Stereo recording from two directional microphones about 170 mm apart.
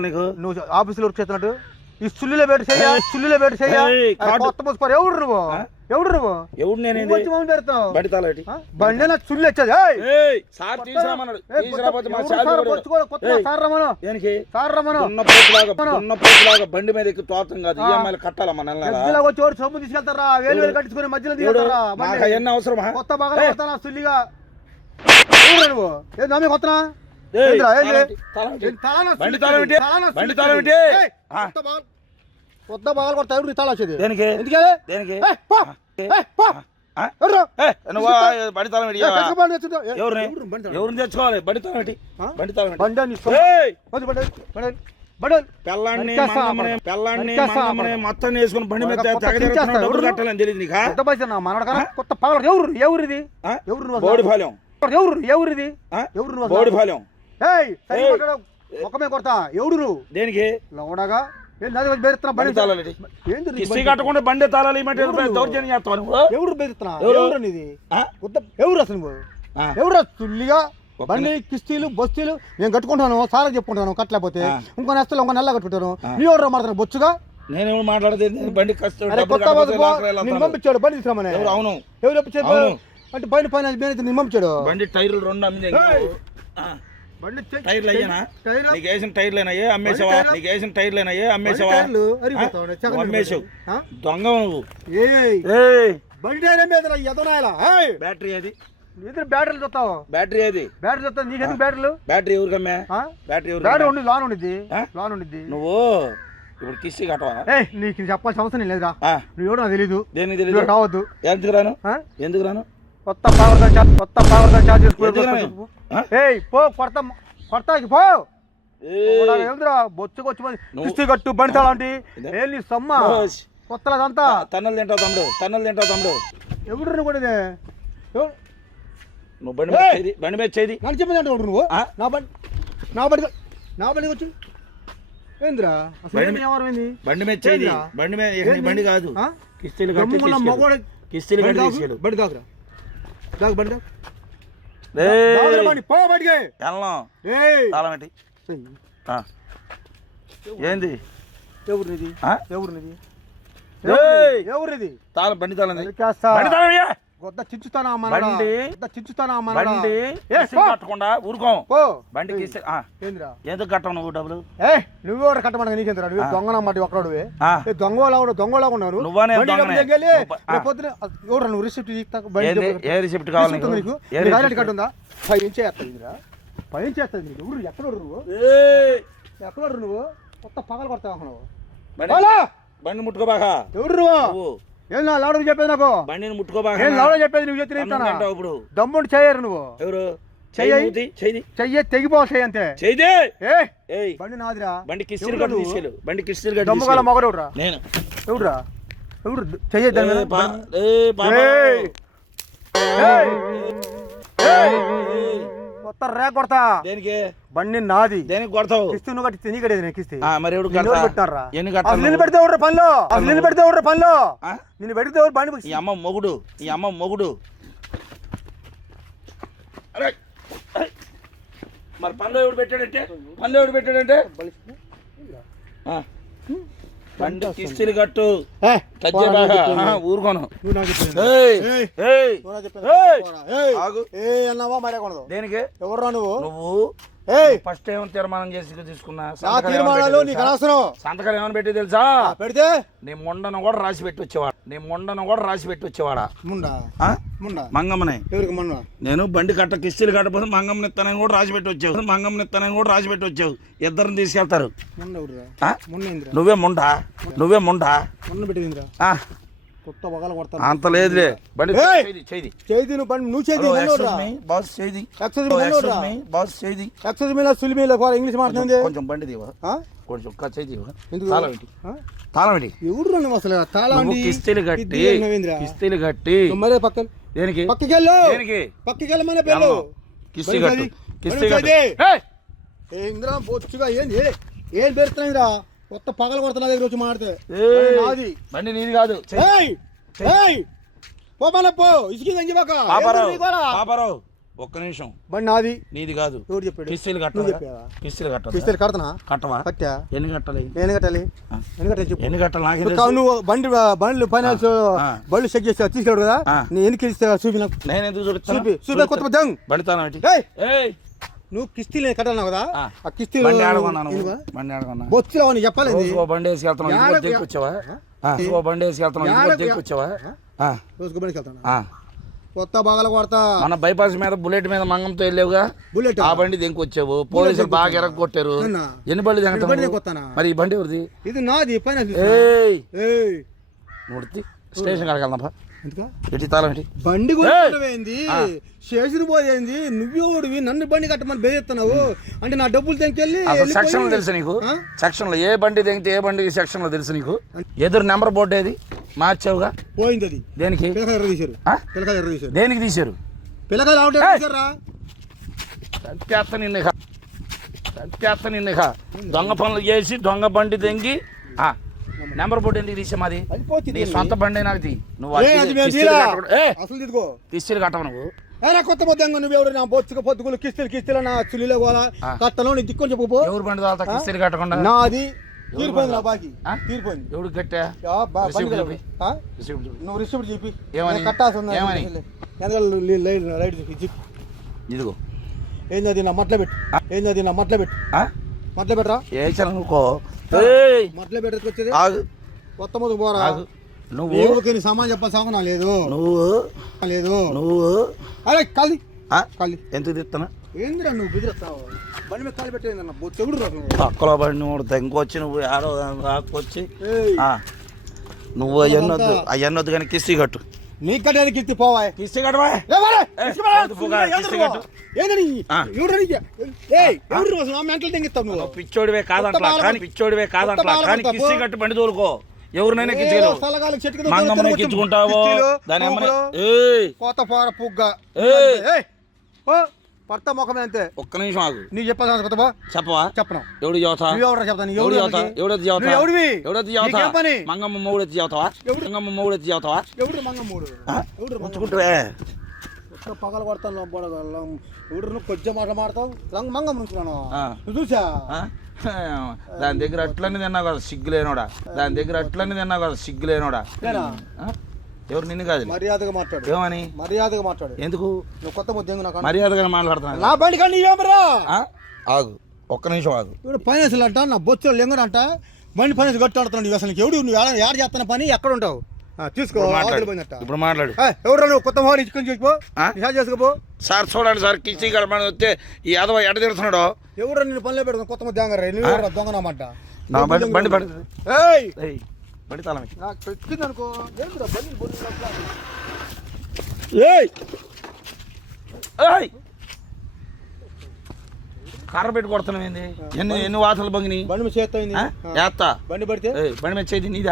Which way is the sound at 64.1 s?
20° right (ahead or behind).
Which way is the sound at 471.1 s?
25° right (ahead or behind).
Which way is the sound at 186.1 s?
Centre (ahead or behind).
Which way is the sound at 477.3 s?
20° right (ahead or behind).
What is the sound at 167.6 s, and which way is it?
Speech, 40° right (ahead or behind).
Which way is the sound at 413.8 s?
15° left (ahead or behind).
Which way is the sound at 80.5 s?
10° left (ahead or behind).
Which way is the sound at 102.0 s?
35° left (ahead or behind).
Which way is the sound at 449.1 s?
Centre (ahead or behind).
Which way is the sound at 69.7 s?
25° right (ahead or behind).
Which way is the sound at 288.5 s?
25° left (ahead or behind).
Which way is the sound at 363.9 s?
5° left (ahead or behind).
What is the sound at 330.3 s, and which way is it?
Speech, 30° right (ahead or behind).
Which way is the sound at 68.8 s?
20° right (ahead or behind).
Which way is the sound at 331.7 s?
65° right (ahead or behind).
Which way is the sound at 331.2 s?
60° right (ahead or behind).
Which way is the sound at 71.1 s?
25° right (ahead or behind).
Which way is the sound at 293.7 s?
40° left (ahead or behind).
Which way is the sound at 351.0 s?
75° right (ahead or behind).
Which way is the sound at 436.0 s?
90° right.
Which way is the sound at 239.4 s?
20° right (ahead or behind).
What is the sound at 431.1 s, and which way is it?
Speech, 25° right (ahead or behind).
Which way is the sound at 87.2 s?
90° right.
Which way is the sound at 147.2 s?
55° right (ahead or behind).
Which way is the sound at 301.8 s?
10° left (ahead or behind).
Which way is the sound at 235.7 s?
15° right (ahead or behind).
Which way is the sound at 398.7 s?
40° right (ahead or behind).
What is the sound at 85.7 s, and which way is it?
Speech, 70° right (ahead or behind).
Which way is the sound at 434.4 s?
90° right.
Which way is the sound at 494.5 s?
40° right (ahead or behind).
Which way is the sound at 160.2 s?
35° right (ahead or behind).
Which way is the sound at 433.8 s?
30° right (ahead or behind).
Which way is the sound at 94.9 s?
60° right (ahead or behind).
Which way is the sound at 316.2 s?
30° right (ahead or behind).